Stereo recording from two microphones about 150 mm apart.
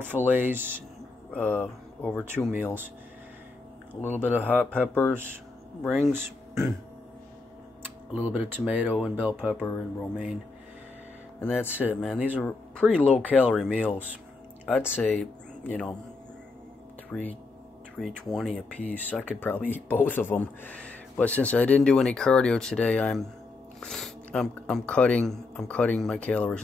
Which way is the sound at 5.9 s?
15° right (ahead or behind).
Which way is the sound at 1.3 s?
10° left (ahead or behind).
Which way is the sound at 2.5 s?
15° right (ahead or behind).